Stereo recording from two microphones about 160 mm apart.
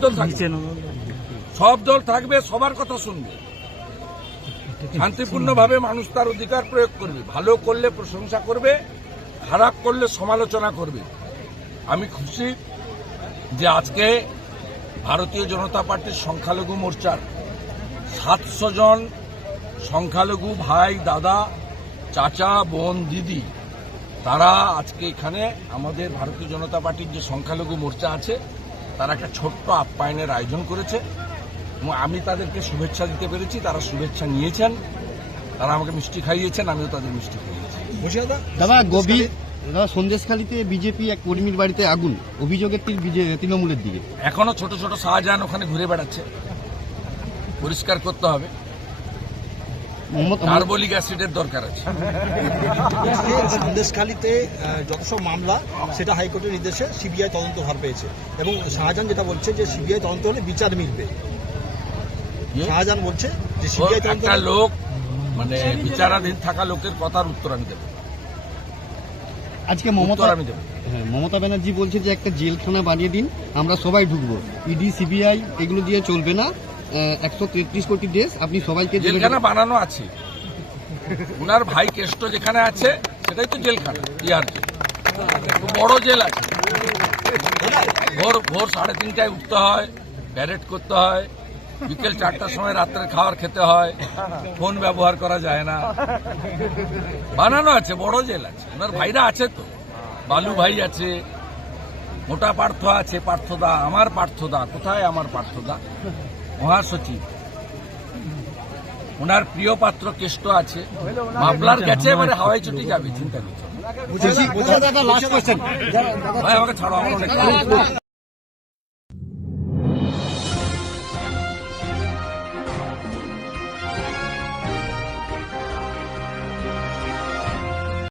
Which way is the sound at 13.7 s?
35° right (ahead or behind).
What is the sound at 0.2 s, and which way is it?
A man's voice, 15° right (ahead or behind).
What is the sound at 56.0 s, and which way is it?
Speech, 75° right (ahead or behind).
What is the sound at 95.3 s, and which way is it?
A man's voice, 15° right (ahead or behind).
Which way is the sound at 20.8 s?
40° right (ahead or behind).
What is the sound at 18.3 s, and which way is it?
Speech, 45° right (ahead or behind).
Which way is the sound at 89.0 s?
5° right (ahead or behind).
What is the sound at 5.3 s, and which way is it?
Speech, 40° right (ahead or behind).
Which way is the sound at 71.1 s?
50° left (ahead or behind).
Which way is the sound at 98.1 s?
45° right (ahead or behind).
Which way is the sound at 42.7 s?
40° left (ahead or behind).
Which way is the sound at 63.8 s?
10° right (ahead or behind).